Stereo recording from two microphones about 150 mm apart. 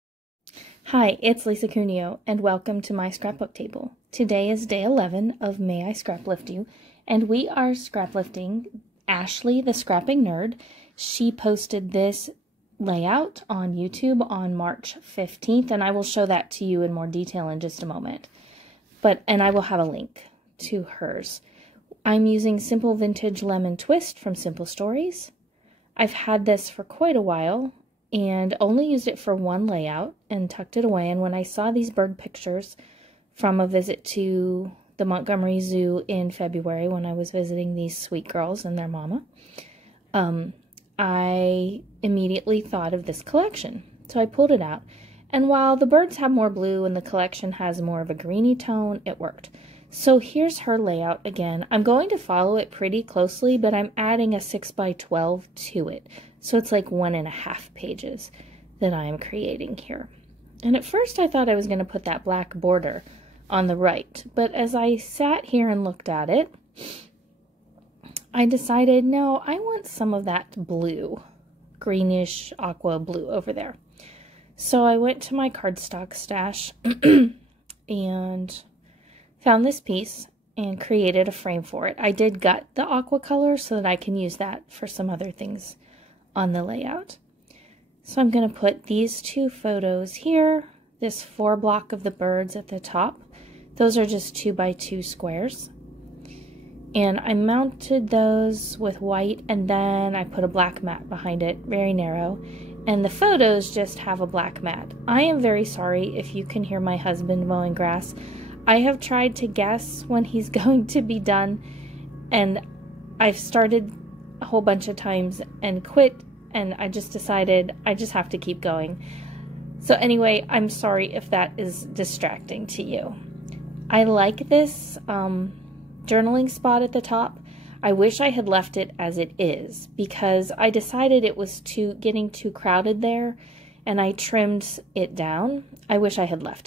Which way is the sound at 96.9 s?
45° right (ahead or behind).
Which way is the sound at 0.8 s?
45° right (ahead or behind).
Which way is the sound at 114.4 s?
45° right (ahead or behind).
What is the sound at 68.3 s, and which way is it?
A woman's voice, 45° right (ahead or behind).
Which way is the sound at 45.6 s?
45° right (ahead or behind).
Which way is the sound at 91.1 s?
40° right (ahead or behind).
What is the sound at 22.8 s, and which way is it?
A woman's voice, 40° right (ahead or behind).